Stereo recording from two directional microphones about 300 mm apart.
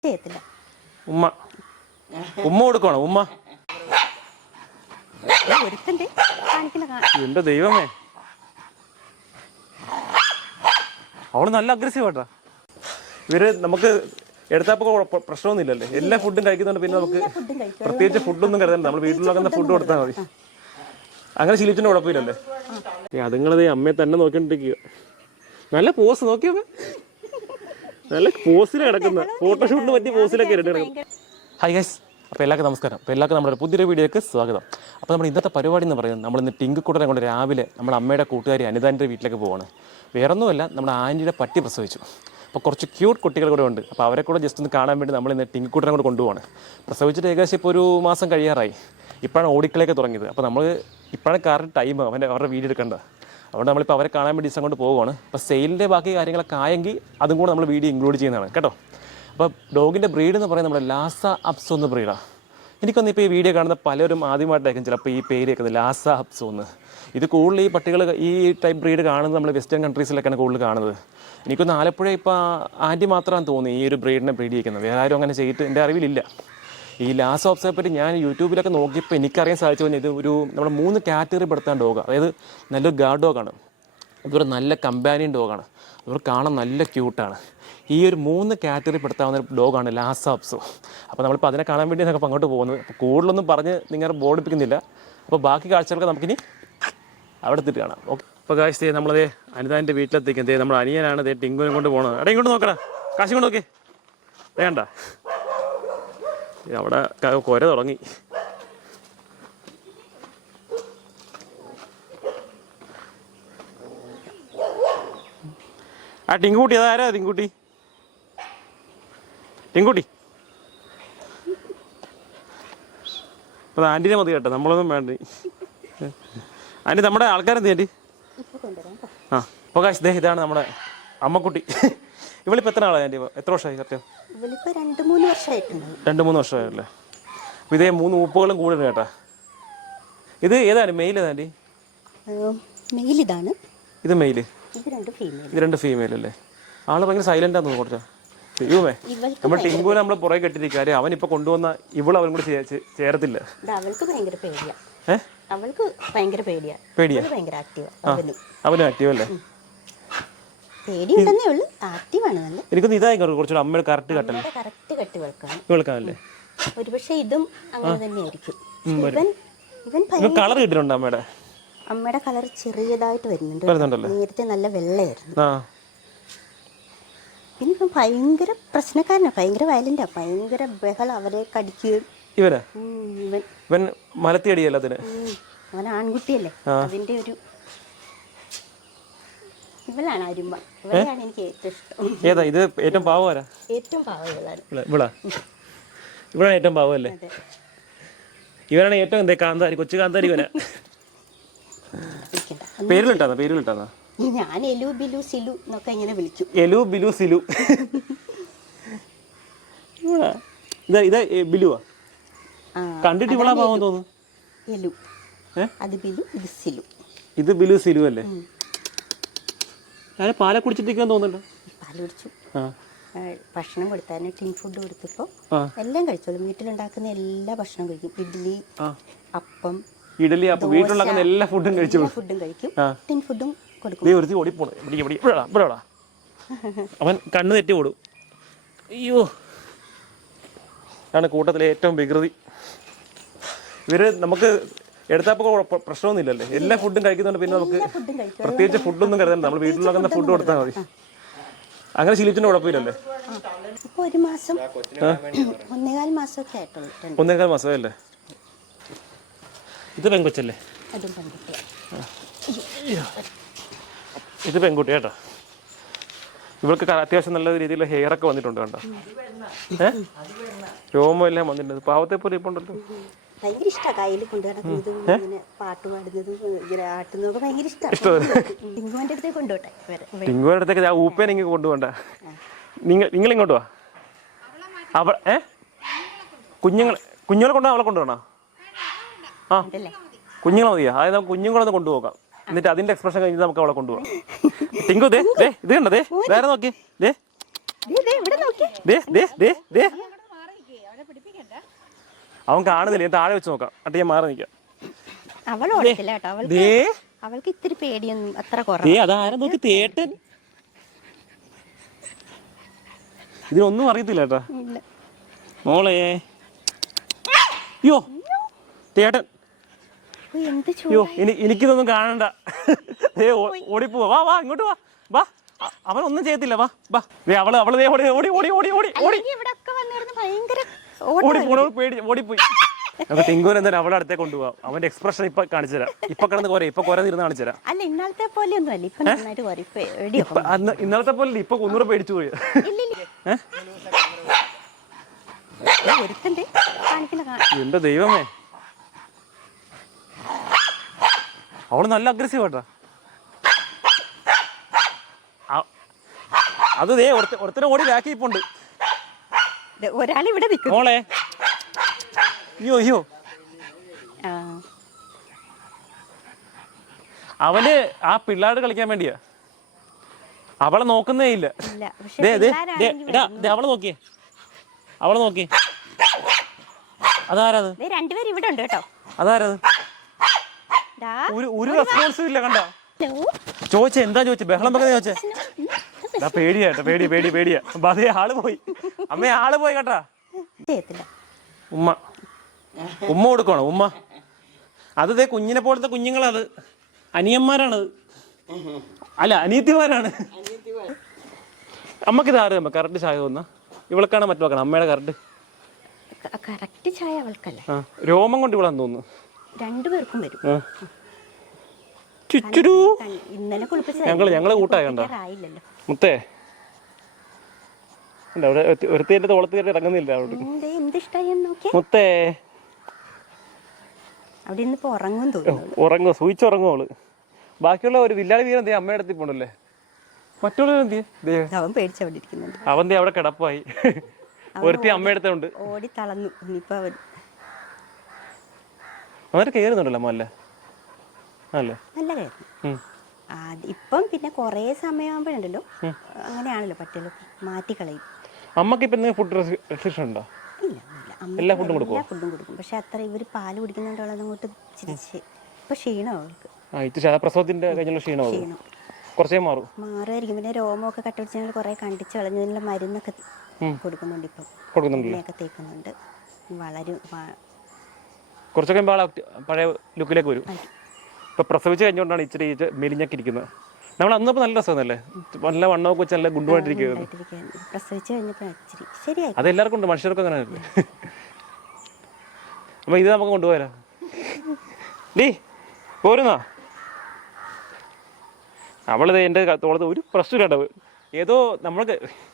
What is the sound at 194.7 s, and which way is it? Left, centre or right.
A man's voice, centre.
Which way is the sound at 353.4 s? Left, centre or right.
Centre.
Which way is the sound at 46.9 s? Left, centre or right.
Centre.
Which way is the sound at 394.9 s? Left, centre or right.
Centre.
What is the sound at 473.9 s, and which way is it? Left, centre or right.
Speech, centre.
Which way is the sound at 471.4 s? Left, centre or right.
Centre.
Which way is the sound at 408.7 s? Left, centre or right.
Right.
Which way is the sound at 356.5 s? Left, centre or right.
Centre.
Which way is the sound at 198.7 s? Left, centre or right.
Centre.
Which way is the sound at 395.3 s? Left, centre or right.
Right.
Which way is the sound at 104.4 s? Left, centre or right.
Centre.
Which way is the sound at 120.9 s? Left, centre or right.
Centre.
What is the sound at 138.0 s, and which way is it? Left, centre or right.
A man's voice, right.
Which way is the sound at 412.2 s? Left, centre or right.
Centre.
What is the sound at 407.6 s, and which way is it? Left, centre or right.
Speech, centre.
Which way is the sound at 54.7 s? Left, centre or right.
Right.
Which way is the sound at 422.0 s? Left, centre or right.
Centre.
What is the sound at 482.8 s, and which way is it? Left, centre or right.
A man's voice, centre.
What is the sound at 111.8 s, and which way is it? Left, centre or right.
Dog, centre.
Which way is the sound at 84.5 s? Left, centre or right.
Centre.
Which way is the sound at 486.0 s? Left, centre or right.
Centre.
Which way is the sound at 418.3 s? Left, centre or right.
Right.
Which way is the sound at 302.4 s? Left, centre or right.
Centre.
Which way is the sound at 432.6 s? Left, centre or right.
Centre.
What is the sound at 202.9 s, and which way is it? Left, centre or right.
A man's voice, centre.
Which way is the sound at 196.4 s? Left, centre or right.
Centre.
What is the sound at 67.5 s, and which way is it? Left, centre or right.
A man's voice, centre.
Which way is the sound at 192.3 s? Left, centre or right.
Centre.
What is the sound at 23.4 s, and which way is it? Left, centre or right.
Speech, centre.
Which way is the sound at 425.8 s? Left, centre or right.
Centre.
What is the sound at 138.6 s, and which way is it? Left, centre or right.
Speech, centre.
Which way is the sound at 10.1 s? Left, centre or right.
Centre.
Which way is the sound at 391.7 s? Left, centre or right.
Right.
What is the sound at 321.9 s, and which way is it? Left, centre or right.
Speech, centre.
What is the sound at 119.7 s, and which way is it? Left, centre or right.
Speech, centre.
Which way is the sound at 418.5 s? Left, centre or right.
Centre.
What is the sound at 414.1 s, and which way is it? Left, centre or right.
Speech, centre.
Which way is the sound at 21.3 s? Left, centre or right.
Centre.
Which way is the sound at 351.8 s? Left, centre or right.
Centre.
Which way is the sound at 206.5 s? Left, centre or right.
Centre.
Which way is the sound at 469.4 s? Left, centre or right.
Centre.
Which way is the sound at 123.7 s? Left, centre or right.
Centre.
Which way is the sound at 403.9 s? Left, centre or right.
Centre.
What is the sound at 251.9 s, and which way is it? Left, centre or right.
Speech, centre.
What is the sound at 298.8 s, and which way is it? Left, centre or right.
Speech, centre.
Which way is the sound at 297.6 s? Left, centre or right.
Centre.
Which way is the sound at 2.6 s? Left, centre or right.
Centre.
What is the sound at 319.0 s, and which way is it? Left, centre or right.
Speech, centre.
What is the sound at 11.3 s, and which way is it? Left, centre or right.
Speech, centre.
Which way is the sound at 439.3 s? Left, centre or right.
Centre.